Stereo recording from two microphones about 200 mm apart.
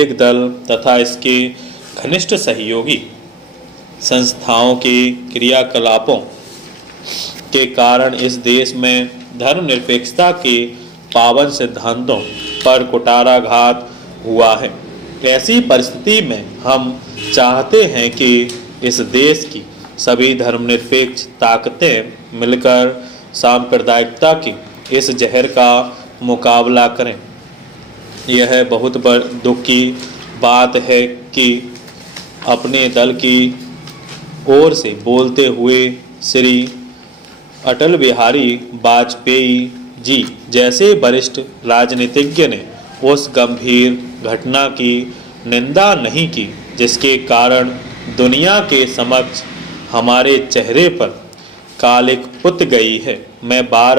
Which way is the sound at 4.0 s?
30° right (ahead or behind).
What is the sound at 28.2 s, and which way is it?
A man's voice, 25° right (ahead or behind).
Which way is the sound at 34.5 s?
25° right (ahead or behind).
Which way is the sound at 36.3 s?
25° right (ahead or behind).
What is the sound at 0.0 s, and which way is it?
A man's voice, 25° right (ahead or behind).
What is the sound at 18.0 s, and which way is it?
A man's voice, 25° right (ahead or behind).